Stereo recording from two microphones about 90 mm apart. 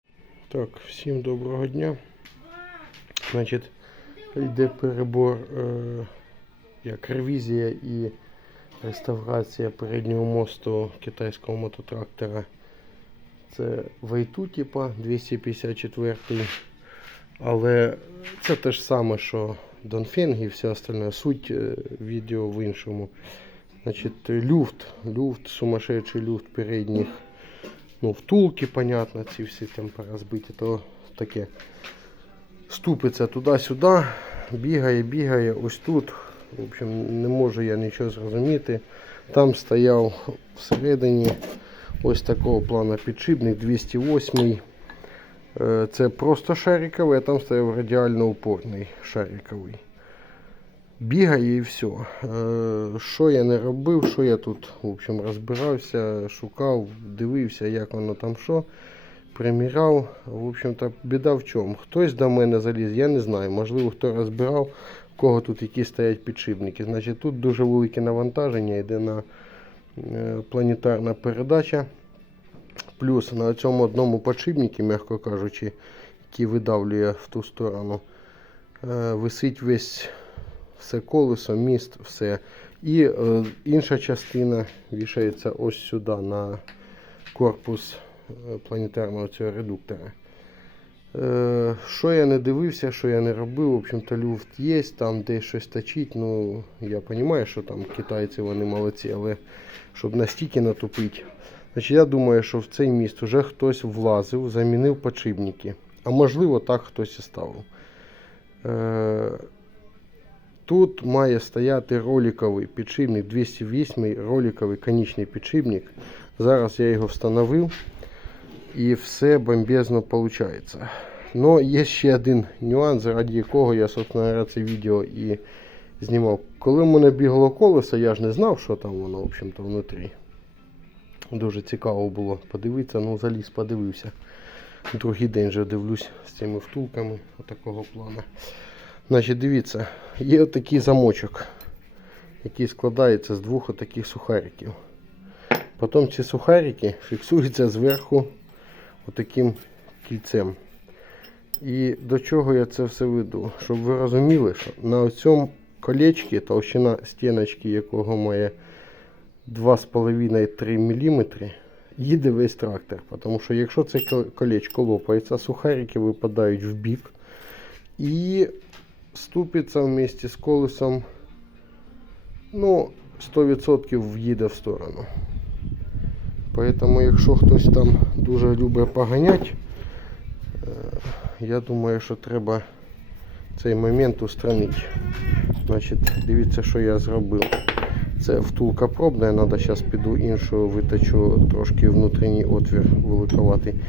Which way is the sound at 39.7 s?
60° right (ahead or behind).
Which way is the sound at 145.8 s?
30° right (ahead or behind).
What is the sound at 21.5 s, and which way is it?
Speech, 30° right (ahead or behind).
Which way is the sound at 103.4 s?
35° right (ahead or behind).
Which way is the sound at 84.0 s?
25° right (ahead or behind).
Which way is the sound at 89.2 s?
20° right (ahead or behind).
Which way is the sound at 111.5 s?
25° right (ahead or behind).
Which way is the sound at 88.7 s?
35° right (ahead or behind).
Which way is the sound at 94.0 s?
30° right (ahead or behind).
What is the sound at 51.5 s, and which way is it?
Speech, 25° right (ahead or behind).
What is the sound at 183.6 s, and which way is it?
Speech, 45° right (ahead or behind).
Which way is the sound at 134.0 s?
30° right (ahead or behind).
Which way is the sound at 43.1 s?
35° right (ahead or behind).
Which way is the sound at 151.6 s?
25° right (ahead or behind).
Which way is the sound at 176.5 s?
50° right (ahead or behind).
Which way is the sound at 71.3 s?
25° right (ahead or behind).